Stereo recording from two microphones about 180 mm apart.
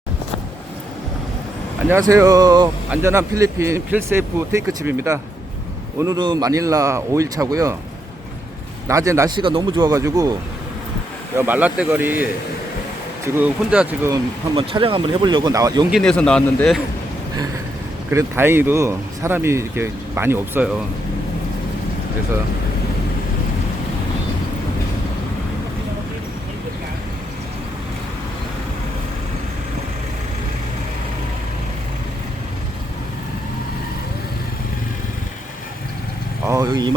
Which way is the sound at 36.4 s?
20° right (ahead or behind).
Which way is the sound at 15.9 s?
Centre (ahead or behind).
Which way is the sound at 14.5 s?
30° right (ahead or behind).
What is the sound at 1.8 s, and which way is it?
Speech, 15° right (ahead or behind).